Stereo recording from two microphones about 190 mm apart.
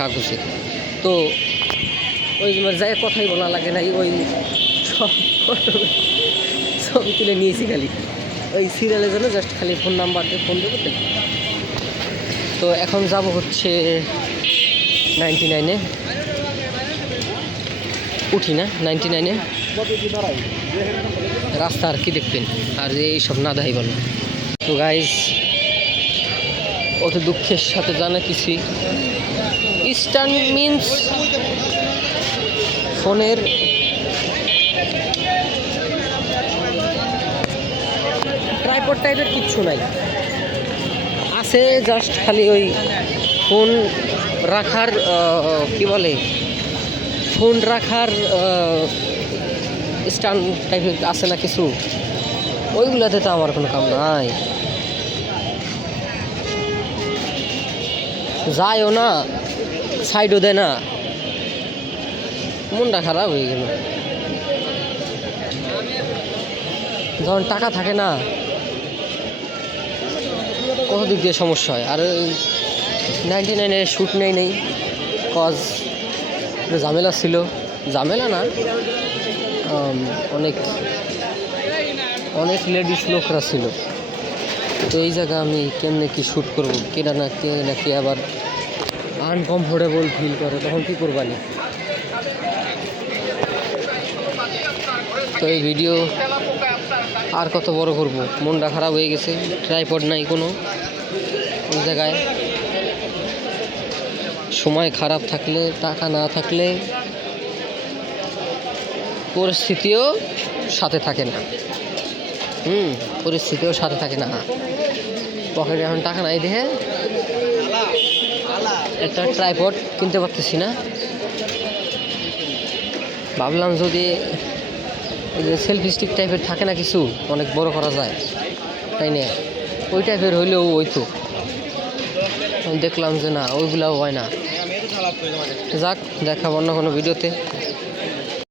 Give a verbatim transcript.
কাগজে। তো ওই যাই কথাই বলা লাগে নাই, ওই সব ছবি তুলে নিয়েছি খালি ওই সিরিয়ালের জন্য, জাস্ট খালি ফোন নাম্বার দিয়ে ফোন দেবো। তো এখন যাব হচ্ছে নাইনটি নাইনে উঠি না নাইনটি নাইনে রাস্তা আর কি দেখবেন, আর এইসব না দেখাই বলো। তো গাইজ অত দুঃখের সাথে জানাতেছি ইস্টার্ন মিন্স ফোনের ট্রাইপড টাইপের কিচ্ছু নাই, আছে জাস্ট খালি ওই ফোন রাখার কি বলে ফোন রাখার স্ট্যান্ড টাইপের আছে না কিছু, ওইগুলোতে তো আমার কোনো কাম নাই। যায়ও না, সাইডও দেয় না, মনটা খারাপ হয়ে গেল। যখন টাকা থাকে না কত দিক দিয়ে সমস্যা হয়। আর নাইনটি নাইনে শ্যুট নেই নেই কজ ঝামেলা ছিল, ঝামেলা না অনেক অনেক লেডিস লোকরা ছিল। তো এই জায়গা আমি কেমনে কি শ্যুট করবো, কেনা না কে নাকি আবার আনকমফোর্টেবল ফিল করে, তখন কী করবানি। তো এই ভিডিও আর কত বড় করব, মনটা খারাপ হয়ে গেছে, ট্রাইপড নাই কোনো ওই জায়গায়। সময় খারাপ থাকলে, টাকা না থাকলে পরিস্থিতিও সাথে থাকে না। হুম পরিস্থিতিও সাথে থাকে না। পকেটে এখন টাকা নাই দেখে একটা ট্রাইপড কিনতে পারতেছি না। ভাবলাম যদি এই যে সেলফি স্টিক টাইপের থাকে না কিছু, অনেক বড় করা যায়, তাই না? ওই টাইপের হইলেও হইতো। দেখলাম যে না, ওইগুলাও হয় না। যাক, দেখাবো অন্য কোনো ভিডিওতে।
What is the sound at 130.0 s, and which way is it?
Speech, 15° left (ahead or behind).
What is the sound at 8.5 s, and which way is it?
Speech, 25° left (ahead or behind).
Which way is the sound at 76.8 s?
20° left (ahead or behind).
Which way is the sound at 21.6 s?
20° left (ahead or behind).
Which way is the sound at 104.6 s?
10° left (ahead or behind).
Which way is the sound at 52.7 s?
15° left (ahead or behind).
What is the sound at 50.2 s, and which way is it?
A woman's voice, 10° left (ahead or behind).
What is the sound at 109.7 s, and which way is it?
Speech, 15° left (ahead or behind).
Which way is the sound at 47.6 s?
10° left (ahead or behind).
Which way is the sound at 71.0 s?
10° left (ahead or behind).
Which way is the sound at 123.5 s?
5° left (ahead or behind).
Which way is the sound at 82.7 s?
30° left (ahead or behind).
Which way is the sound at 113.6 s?
15° left (ahead or behind).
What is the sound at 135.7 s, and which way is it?
Speech, 10° left (ahead or behind).